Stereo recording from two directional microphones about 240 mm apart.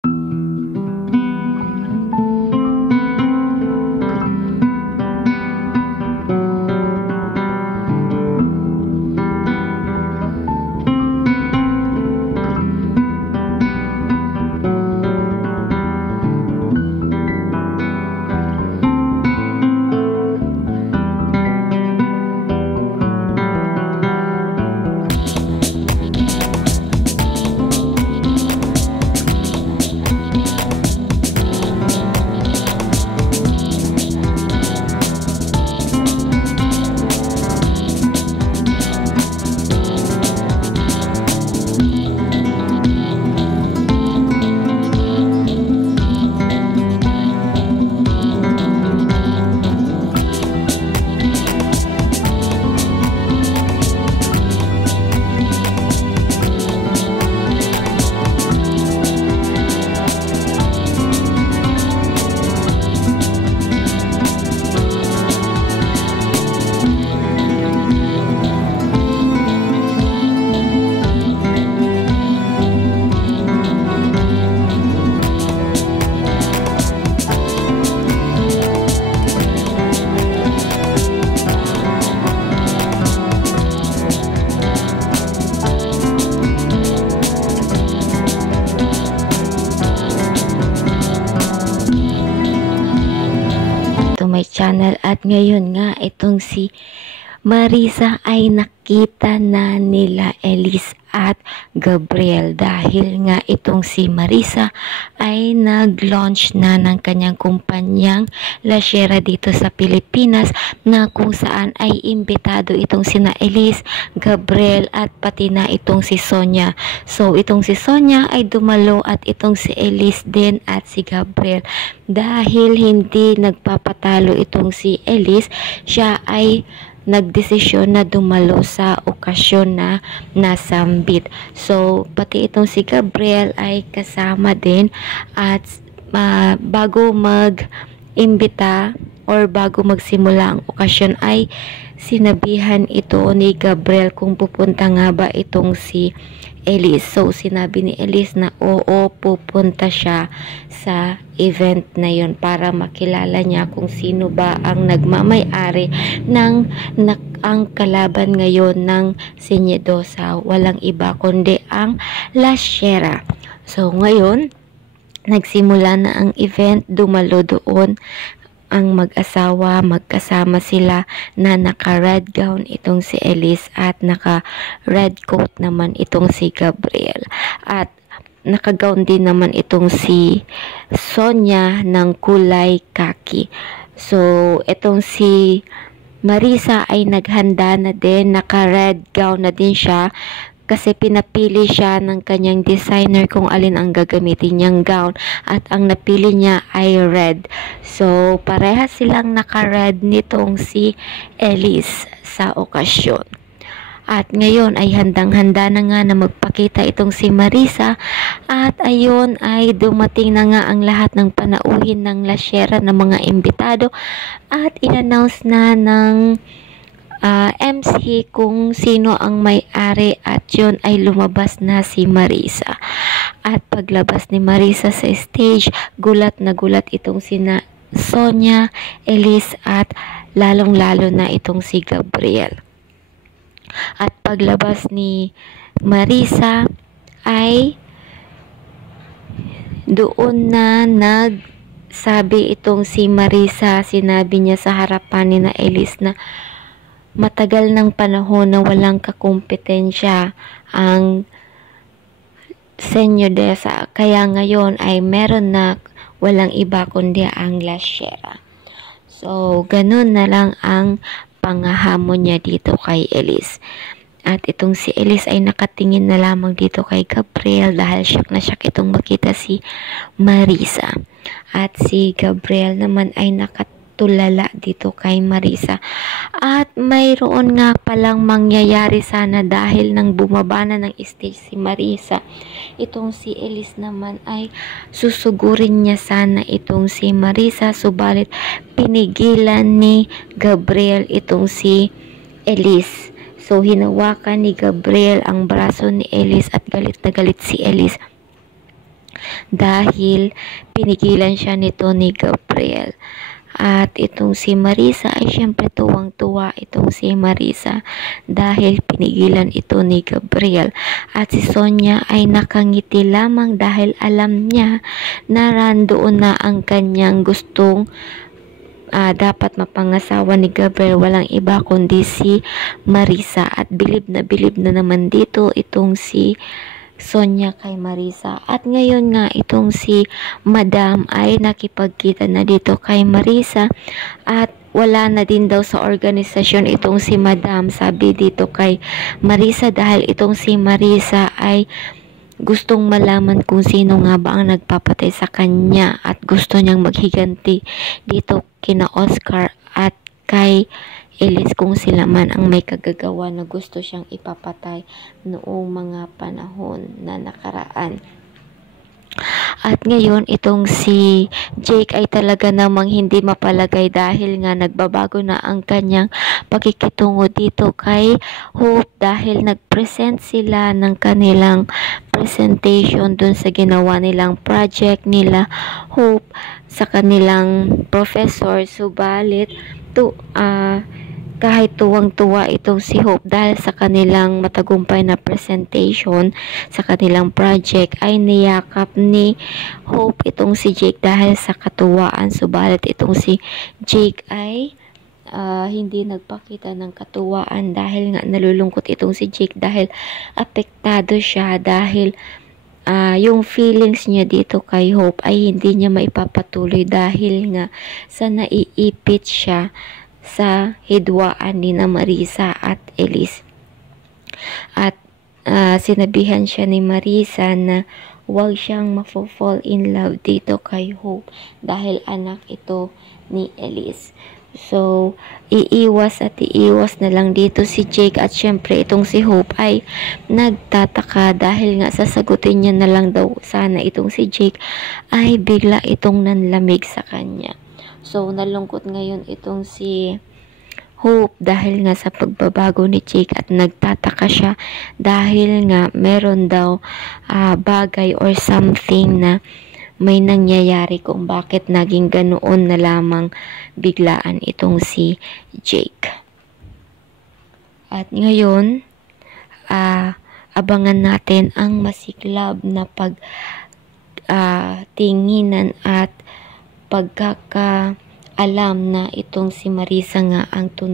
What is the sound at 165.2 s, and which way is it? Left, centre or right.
Speech, right.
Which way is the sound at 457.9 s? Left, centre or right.
Right.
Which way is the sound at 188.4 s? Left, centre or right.
Right.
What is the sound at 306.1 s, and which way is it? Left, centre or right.
Speech, right.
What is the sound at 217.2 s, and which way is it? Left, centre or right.
Speech, right.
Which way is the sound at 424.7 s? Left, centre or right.
Right.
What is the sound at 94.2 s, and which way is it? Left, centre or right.
Speech, right.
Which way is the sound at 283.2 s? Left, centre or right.
Right.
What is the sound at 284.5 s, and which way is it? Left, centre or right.
Speech, right.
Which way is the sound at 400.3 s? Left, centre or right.
Right.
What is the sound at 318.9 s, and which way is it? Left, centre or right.
Speech, right.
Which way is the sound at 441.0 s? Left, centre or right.
Right.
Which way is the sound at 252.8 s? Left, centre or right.
Right.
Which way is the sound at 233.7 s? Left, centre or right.
Right.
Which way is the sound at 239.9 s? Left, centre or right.
Right.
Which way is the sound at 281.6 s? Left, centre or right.
Right.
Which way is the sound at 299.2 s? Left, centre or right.
Right.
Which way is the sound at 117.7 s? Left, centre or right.
Right.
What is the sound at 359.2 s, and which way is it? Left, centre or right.
Speech, right.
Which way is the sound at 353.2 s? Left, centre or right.
Right.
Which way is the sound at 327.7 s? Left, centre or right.
Centre.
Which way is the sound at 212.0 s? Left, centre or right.
Right.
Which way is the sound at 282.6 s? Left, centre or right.
Right.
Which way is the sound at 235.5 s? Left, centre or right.
Right.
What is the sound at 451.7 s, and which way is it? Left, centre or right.
Speech, right.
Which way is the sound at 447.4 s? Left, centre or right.
Right.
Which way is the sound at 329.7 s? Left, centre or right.
Right.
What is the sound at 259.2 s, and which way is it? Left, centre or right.
Speech, right.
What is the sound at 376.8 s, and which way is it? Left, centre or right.
Speech, right.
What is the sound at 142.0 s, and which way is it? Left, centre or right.
A woman's voice, right.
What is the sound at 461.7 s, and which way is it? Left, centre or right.
Speech, right.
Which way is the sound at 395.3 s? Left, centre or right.
Centre.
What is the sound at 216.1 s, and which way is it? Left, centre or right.
Speech, right.